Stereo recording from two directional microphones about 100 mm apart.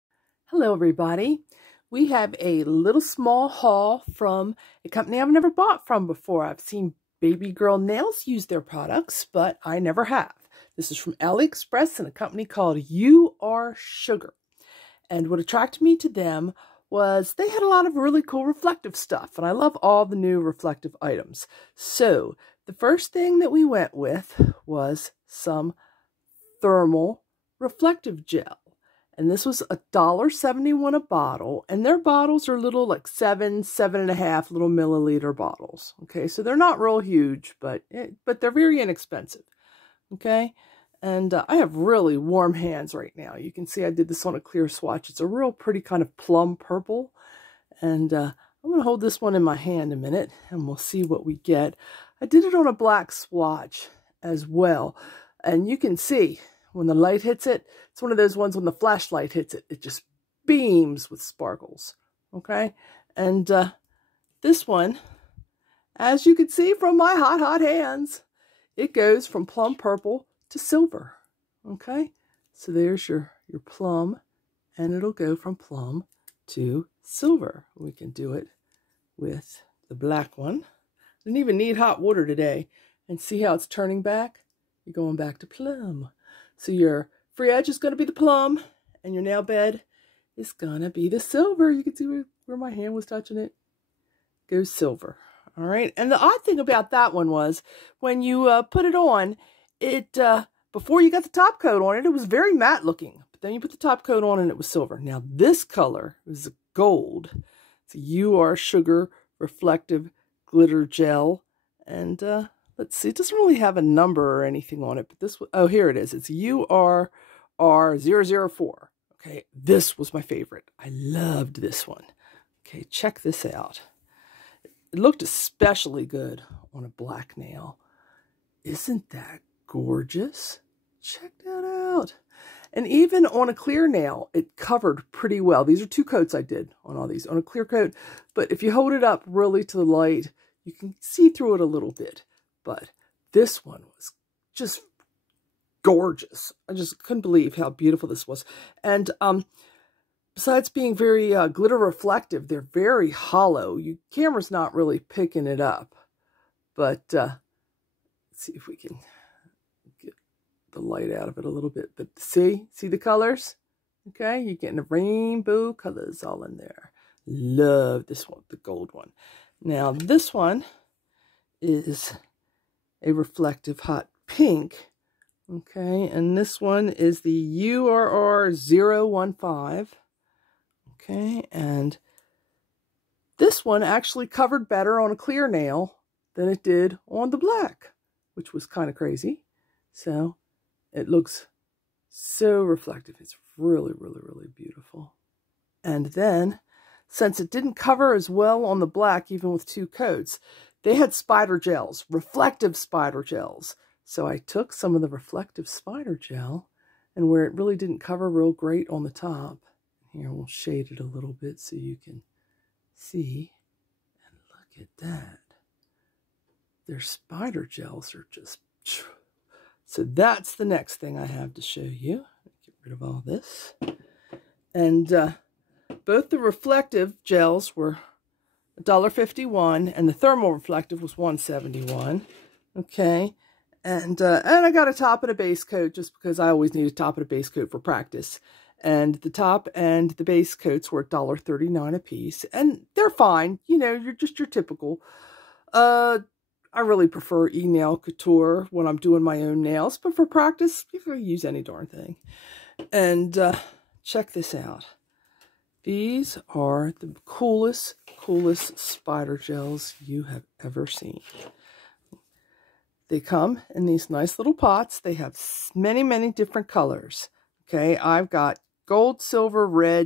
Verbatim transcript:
Hello everybody. We have a little small haul from a company I've never bought from before. I've seen Baby Girl Nails use their products, but I never have. This is from AliExpress and a company called You Are Sugar. And what attracted me to them was they had a lot of really cool reflective stuff, and I love all the new reflective items. So the first thing that we went with was some thermal reflective gel. And this was a dollar seventy-one a bottle, and their bottles are little like seven, seven and a half little milliliter bottles. Okay, so they're not real huge, but it, but they're very inexpensive. Okay, and uh, I have really warm hands right now. You can see I did this on a clear swatch. It's a real pretty kind of plum purple, and uh, I'm going to hold this one in my hand a minute, and we'll see what we get. I did it on a black swatch as well, and you can see when the light hits it, it's one of those ones when the flashlight hits it, it just beams with sparkles, okay? And uh, this one, as you can see from my hot, hot hands, it goes from plum purple to silver, okay? So there's your, your plum, and it'll go from plum to silver. We can do it with the black one. Didn't even need hot water today. And see how it's turning back? You're going back to plum. So your free edge is going to be the plum, and your nail bed is going to be the silver. You can see where, where my hand was touching it. Goes silver. All right. And the odd thing about that one was when you uh, put it on, it uh, before you got the top coat on it, it was very matte looking. But then you put the top coat on and it was silver. Now this color is gold. It's a You Are Sugar reflective glitter gel. And uh, let's see, it doesn't really have a number or anything on it, but this, oh, here it is. It's U R R zero zero four. Okay, this was my favorite. I loved this one. Okay, check this out. It looked especially good on a black nail. Isn't that gorgeous? Check that out. And even on a clear nail, it covered pretty well. These are two coats I did on all these, on a clear coat. But if you hold it up really to the light, you can see through it a little bit. But this one was just gorgeous. I just couldn't believe how beautiful this was. And um, besides being very uh, glitter reflective, they're very hollow. You camera's not really picking it up. But uh, let's see if we can get the light out of it a little bit. But see? See the colors? Okay, you're getting the rainbow colors all in there. Love this one, the gold one. Now this one is a reflective hot pink, okay, and this one is the U R R zero one five, okay, and this one actually covered better on a clear nail than it did on the black, which was kind of crazy. So it looks so reflective. It's really, really, really beautiful. And then, since it didn't cover as well on the black, even with two coats, they had spider gels, reflective spider gels. So I took some of the reflective spider gel, and where it really didn't cover real great on the top, here we'll shade it a little bit so you can see. And look at that. Their spider gels are just... So that's the next thing I have to show you. Get rid of all this. And uh, both the reflective gels were a dollar fifty-one, and the thermal reflective was one seventy-one. Okay, and uh, and I got a top and a base coat just because I always need a top and a base coat for practice. And the top and the base coats were a dollar thirty-nine a piece, and they're fine. You know, you're just your typical. Uh, I really prefer E-Nail Couture when I'm doing my own nails, but for practice, you can use any darn thing. And uh, check this out. These are the coolest, coolest spider gels you have ever seen. They come in these nice little pots. They have many, many different colors. Okay, I've got gold, silver, red,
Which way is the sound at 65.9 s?
45° left (ahead or behind).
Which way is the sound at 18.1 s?
20° left (ahead or behind).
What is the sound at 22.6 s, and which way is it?
Speech, 45° left (ahead or behind).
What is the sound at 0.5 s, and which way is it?
Speech, 15° left (ahead or behind).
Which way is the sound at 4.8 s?
35° left (ahead or behind).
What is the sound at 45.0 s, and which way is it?
Speech, 25° left (ahead or behind).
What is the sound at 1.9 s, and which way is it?
Speech, 50° left (ahead or behind).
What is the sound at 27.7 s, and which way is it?
Speech, 60° left (ahead or behind).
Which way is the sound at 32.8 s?
45° left (ahead or behind).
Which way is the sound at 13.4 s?
30° left (ahead or behind).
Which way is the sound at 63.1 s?
50° left (ahead or behind).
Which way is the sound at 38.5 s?
70° left (ahead or behind).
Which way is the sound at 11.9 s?
20° right (ahead or behind).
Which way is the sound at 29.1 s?
50° left (ahead or behind).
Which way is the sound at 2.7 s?
25° left (ahead or behind).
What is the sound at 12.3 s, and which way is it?
Speech, centre (ahead or behind).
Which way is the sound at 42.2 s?
40° left (ahead or behind).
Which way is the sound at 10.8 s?
60° right (ahead or behind).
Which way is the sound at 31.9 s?
65° left (ahead or behind).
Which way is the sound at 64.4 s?
90° left.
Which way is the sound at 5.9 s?
Centre (ahead or behind).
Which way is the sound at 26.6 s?
25° left (ahead or behind).